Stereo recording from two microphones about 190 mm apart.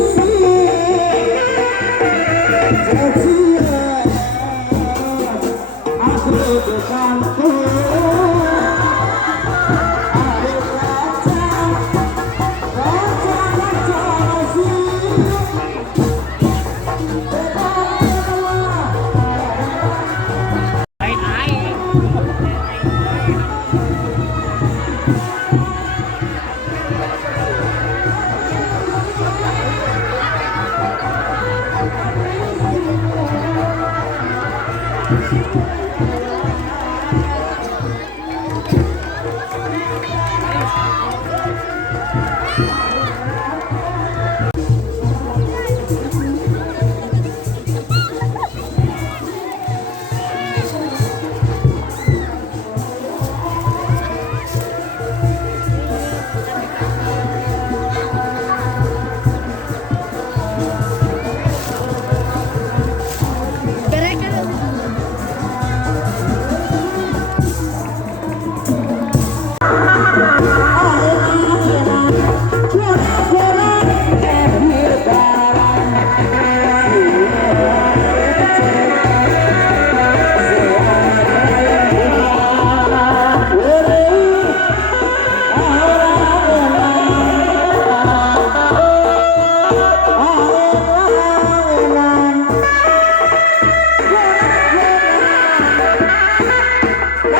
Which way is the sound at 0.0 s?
55° left (ahead or behind).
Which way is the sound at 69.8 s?
15° left (ahead or behind).